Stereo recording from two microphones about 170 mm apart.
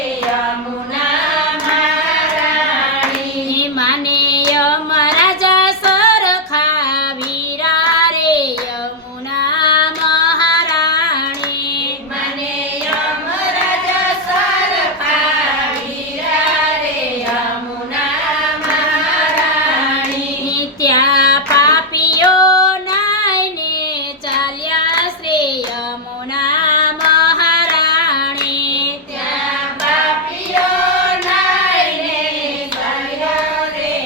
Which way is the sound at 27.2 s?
25° left (ahead or behind).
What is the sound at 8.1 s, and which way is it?
Child singing, 25° left (ahead or behind).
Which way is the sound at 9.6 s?
25° left (ahead or behind).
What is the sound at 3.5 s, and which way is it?
Child singing, 20° left (ahead or behind).